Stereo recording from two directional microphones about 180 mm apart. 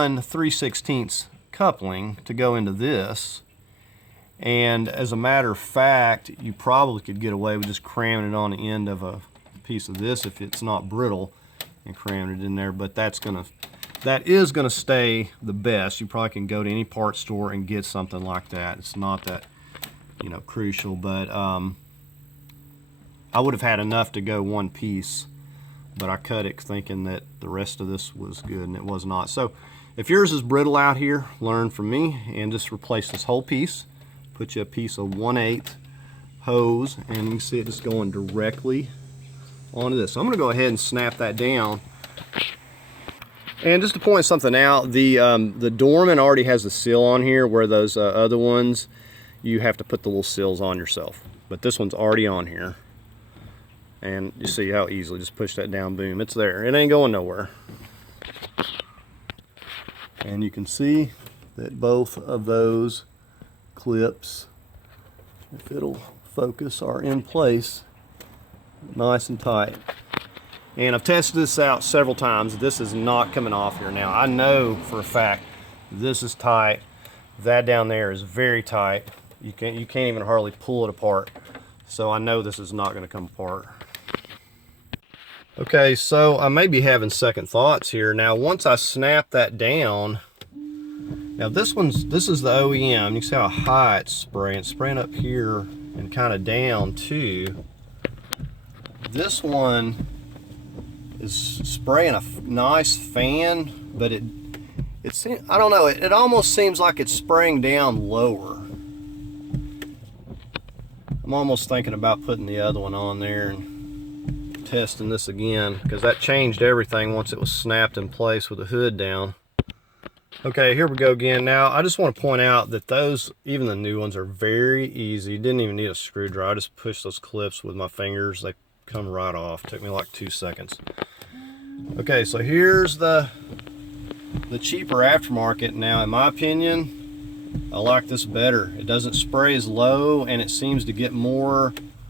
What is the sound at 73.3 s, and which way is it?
Speech, 25° right (ahead or behind).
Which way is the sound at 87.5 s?
30° right (ahead or behind).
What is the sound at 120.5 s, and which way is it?
Speech, 15° right (ahead or behind).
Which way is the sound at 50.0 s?
35° right (ahead or behind).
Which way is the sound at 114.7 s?
30° right (ahead or behind).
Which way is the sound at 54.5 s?
15° right (ahead or behind).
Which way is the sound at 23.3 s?
20° right (ahead or behind).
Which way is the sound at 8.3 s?
25° right (ahead or behind).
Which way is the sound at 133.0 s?
20° right (ahead or behind).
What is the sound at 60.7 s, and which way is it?
Speech, 15° right (ahead or behind).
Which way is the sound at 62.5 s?
20° right (ahead or behind).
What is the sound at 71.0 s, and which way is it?
Speech, 45° right (ahead or behind).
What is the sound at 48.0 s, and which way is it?
Speech, 20° right (ahead or behind).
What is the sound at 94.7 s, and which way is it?
Speech, 30° right (ahead or behind).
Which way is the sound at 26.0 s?
20° right (ahead or behind).